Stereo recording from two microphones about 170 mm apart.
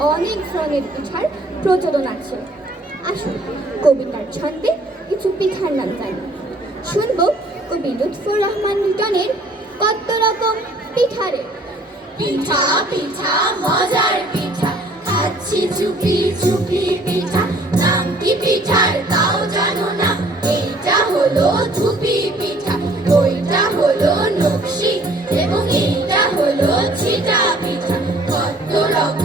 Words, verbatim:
অনেক ধরনের পিঠার প্রচলন আছে। আসুন কবিতার ছন্দে কিছু পিঠার নাম জানি। শুনব কবি লুৎফর রহমান লিটনের কত রকম পিঠারে। পিঠা পিঠা মজার পিঠা, খাচ্ছি চুপি চুপি পিঠা। নাম কি পিঠার তাও জানো না? এইটা হলো ধুপি পিঠা, ওইটা হলো নকশি এবং এইটা হলো ছিটা পিঠা। কত রকম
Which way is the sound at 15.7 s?
25° right (ahead or behind).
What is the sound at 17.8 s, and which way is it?
Music, 25° right (ahead or behind).